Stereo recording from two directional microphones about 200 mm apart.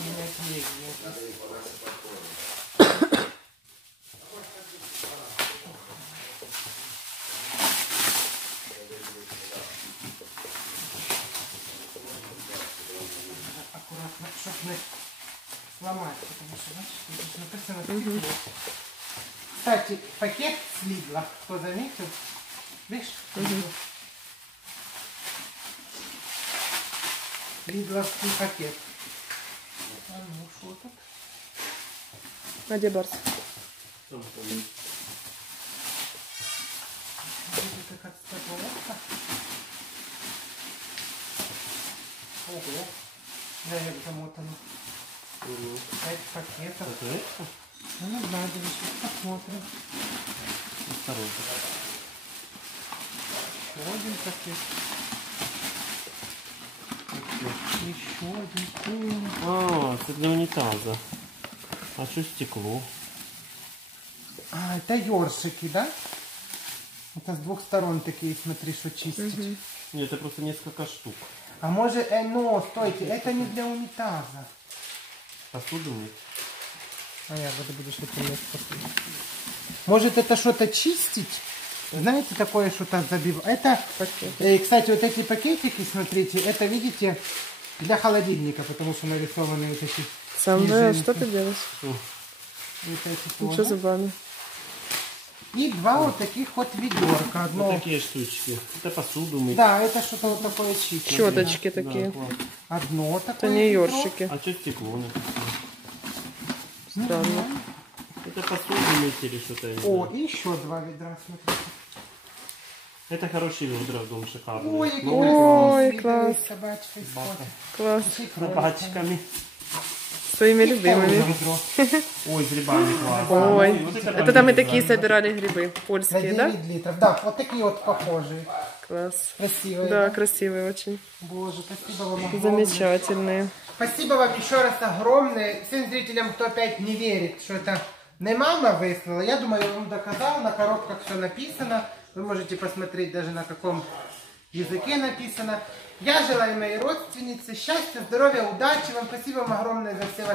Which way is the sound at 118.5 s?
15° right (ahead or behind).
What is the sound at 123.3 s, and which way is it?
Speech, centre (ahead or behind).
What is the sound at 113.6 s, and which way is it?
Speech, 20° right (ahead or behind).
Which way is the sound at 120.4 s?
10° right (ahead or behind).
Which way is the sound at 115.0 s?
10° right (ahead or behind).